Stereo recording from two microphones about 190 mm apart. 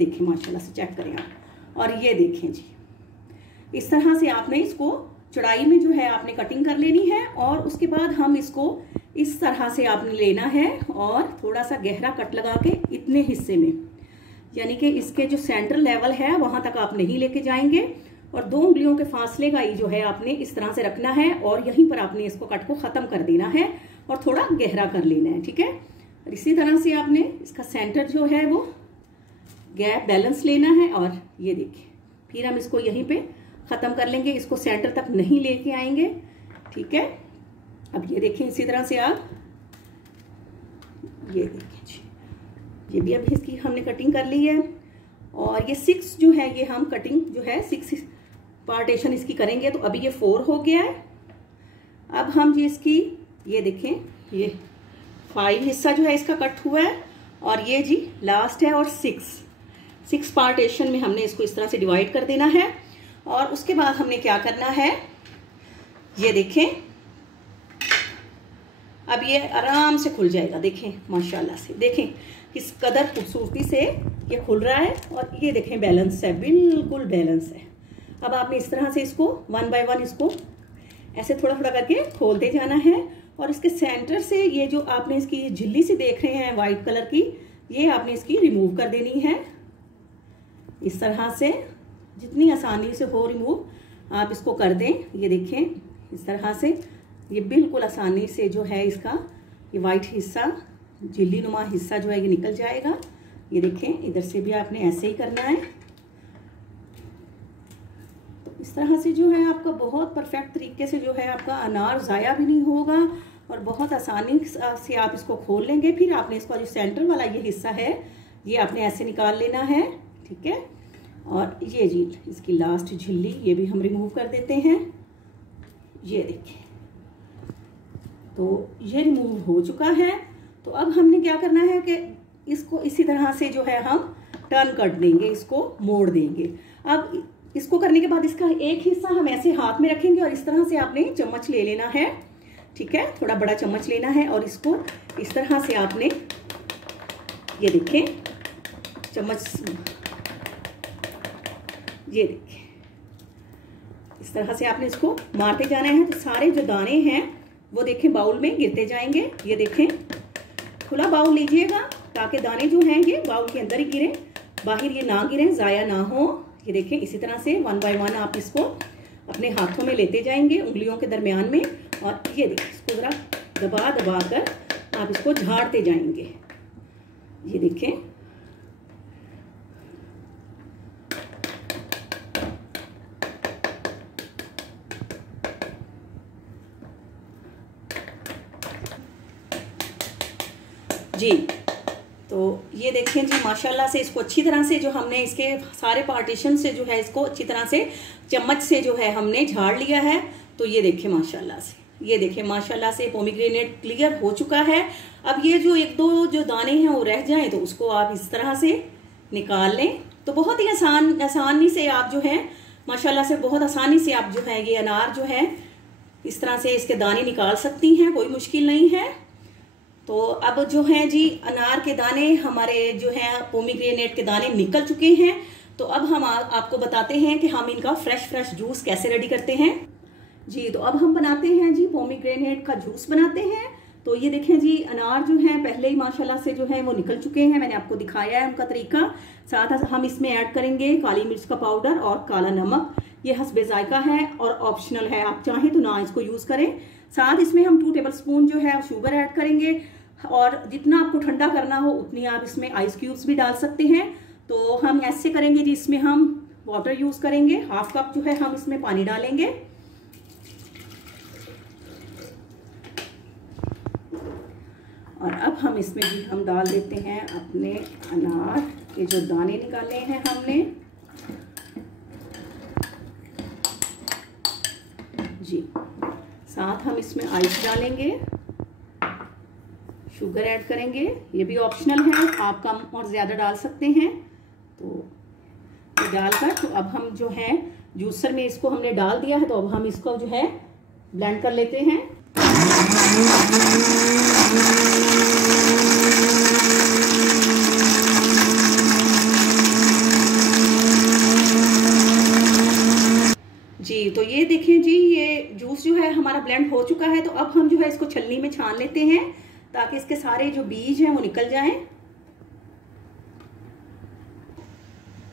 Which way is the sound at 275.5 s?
55° left (ahead or behind).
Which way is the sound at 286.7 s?
45° left (ahead or behind).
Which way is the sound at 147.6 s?
45° left (ahead or behind).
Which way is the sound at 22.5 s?
50° left (ahead or behind).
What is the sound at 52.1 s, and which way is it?
A woman's voice, 50° left (ahead or behind).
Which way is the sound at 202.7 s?
30° left (ahead or behind).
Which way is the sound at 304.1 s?
50° left (ahead or behind).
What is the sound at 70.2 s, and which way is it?
A woman's voice, 45° left (ahead or behind).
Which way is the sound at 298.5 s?
15° left (ahead or behind).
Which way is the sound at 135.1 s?
55° left (ahead or behind).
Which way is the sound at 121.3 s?
55° left (ahead or behind).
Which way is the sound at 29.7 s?
50° left (ahead or behind).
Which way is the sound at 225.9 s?
40° left (ahead or behind).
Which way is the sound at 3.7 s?
55° left (ahead or behind).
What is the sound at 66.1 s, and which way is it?
A woman's voice, 50° left (ahead or behind).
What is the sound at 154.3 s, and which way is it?
A woman's voice, 45° left (ahead or behind).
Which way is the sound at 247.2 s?
55° left (ahead or behind).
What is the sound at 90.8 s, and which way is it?
A woman's voice, 60° left (ahead or behind).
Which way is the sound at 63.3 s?
50° left (ahead or behind).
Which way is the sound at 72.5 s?
35° left (ahead or behind).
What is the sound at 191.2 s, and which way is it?
A woman's voice, 30° left (ahead or behind).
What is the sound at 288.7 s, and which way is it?
A woman's voice, 25° left (ahead or behind).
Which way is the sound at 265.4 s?
60° left (ahead or behind).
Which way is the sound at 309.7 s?
55° left (ahead or behind).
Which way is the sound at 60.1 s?
40° left (ahead or behind).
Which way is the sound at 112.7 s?
60° left (ahead or behind).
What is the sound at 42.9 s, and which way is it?
A woman's voice, 45° left (ahead or behind).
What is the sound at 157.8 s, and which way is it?
A woman's voice, 45° left (ahead or behind).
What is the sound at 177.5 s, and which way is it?
Speech, 45° left (ahead or behind).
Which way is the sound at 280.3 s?
45° left (ahead or behind).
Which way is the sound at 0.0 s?
55° left (ahead or behind).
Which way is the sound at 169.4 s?
45° left (ahead or behind).